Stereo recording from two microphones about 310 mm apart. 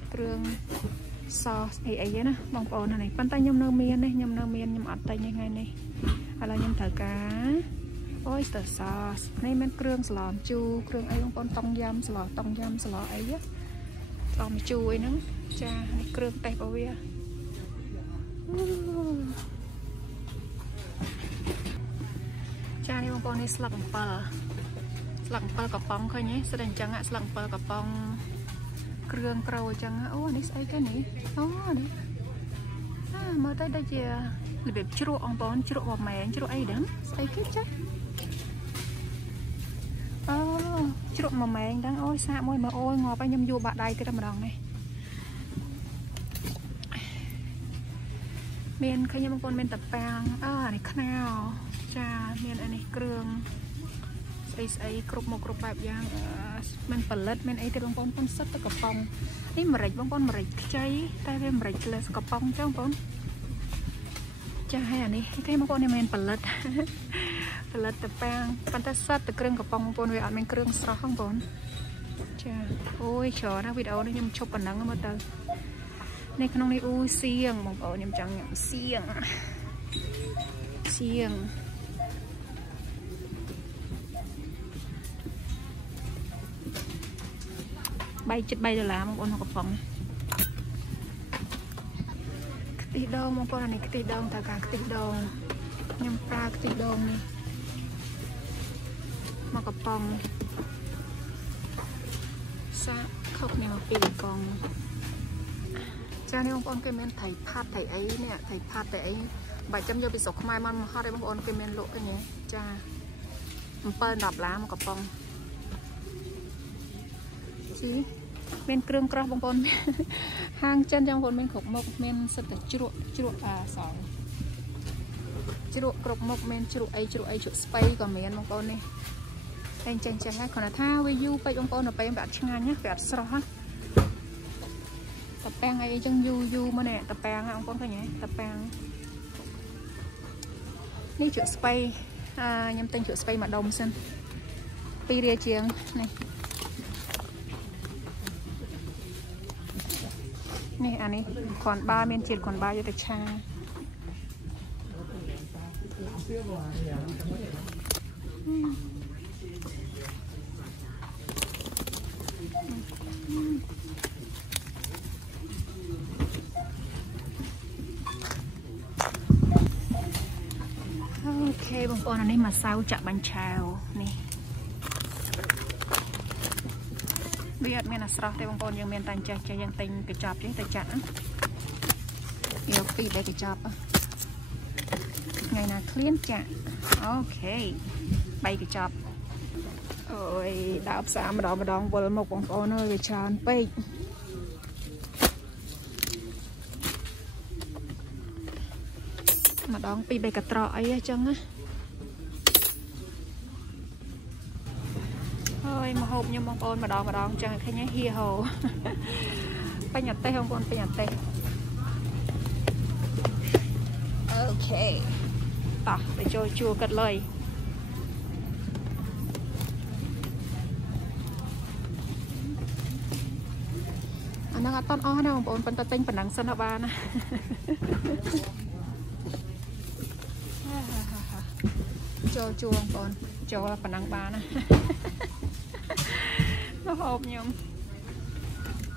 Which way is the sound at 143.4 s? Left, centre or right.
Centre.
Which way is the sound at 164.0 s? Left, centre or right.
Centre.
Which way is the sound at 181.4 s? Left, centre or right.
Centre.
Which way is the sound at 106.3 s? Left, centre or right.
Centre.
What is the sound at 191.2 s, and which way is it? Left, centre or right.
Speech, centre.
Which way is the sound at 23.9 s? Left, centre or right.
Centre.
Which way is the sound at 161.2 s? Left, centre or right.
Left.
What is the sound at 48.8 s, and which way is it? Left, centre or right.
A woman's voice, centre.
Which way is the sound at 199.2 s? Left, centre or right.
Centre.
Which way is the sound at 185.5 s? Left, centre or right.
Centre.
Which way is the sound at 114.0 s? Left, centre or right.
Centre.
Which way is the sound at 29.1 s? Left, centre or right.
Centre.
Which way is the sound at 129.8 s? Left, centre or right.
Centre.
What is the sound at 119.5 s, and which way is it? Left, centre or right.
Speech, centre.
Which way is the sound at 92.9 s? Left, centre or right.
Centre.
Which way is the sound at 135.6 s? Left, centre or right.
Centre.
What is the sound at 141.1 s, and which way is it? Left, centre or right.
Speech, centre.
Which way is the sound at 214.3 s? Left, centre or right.
Centre.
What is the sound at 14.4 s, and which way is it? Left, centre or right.
A woman's voice, centre.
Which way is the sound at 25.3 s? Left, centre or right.
Centre.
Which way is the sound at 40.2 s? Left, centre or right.
Centre.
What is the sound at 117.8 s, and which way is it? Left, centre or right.
Speech, centre.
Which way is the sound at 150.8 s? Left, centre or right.
Centre.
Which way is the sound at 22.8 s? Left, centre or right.
Centre.